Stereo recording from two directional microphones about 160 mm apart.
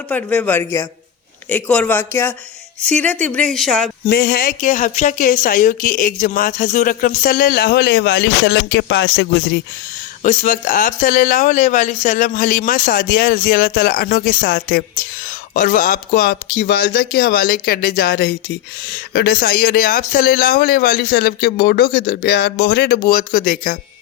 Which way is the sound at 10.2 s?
50° left (ahead or behind).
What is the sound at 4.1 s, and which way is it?
A woman's voice, 75° left (ahead or behind).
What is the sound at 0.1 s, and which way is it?
Speech, 10° left (ahead or behind).